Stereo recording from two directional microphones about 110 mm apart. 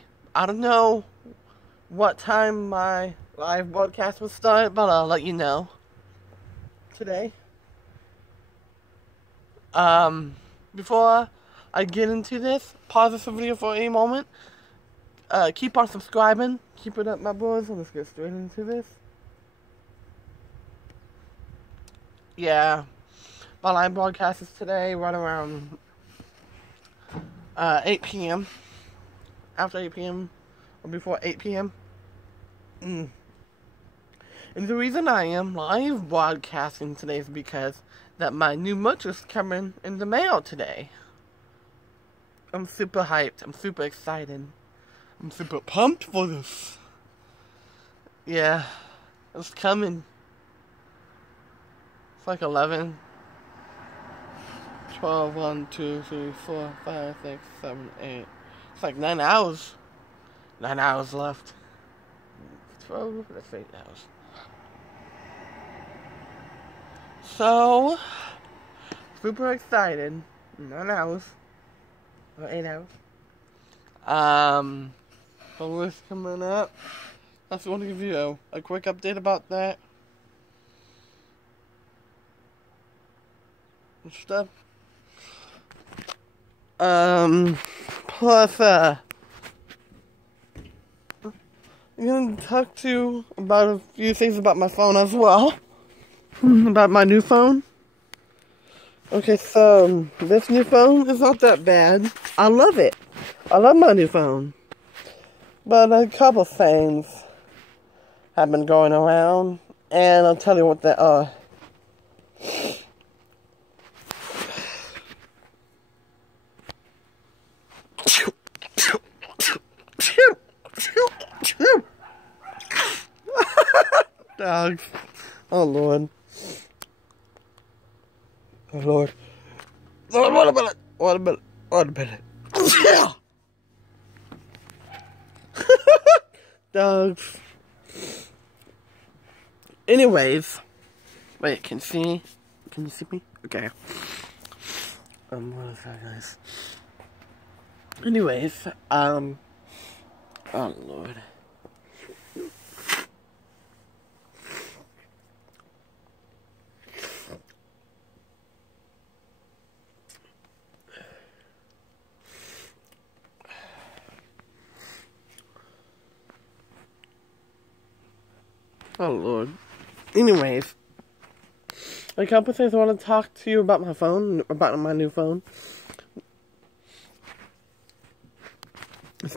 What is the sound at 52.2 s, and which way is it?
Speech, centre (ahead or behind).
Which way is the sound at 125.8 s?
25° right (ahead or behind).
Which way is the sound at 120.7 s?
25° left (ahead or behind).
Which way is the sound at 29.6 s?
10° left (ahead or behind).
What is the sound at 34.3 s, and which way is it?
Speech, 15° left (ahead or behind).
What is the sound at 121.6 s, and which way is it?
Dog, 30° left (ahead or behind).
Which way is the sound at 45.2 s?
5° right (ahead or behind).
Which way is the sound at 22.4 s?
Centre (ahead or behind).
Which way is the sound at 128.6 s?
20° right (ahead or behind).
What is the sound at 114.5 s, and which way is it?
Wheeze, 20° left (ahead or behind).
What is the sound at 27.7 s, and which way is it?
Speech, 5° right (ahead or behind).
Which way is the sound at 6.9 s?
25° left (ahead or behind).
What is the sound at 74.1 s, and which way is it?
Speech, 5° left (ahead or behind).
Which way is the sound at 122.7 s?
15° right (ahead or behind).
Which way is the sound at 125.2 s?
35° right (ahead or behind).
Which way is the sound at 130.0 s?
10° right (ahead or behind).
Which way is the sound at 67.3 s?
5° right (ahead or behind).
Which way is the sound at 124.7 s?
15° right (ahead or behind).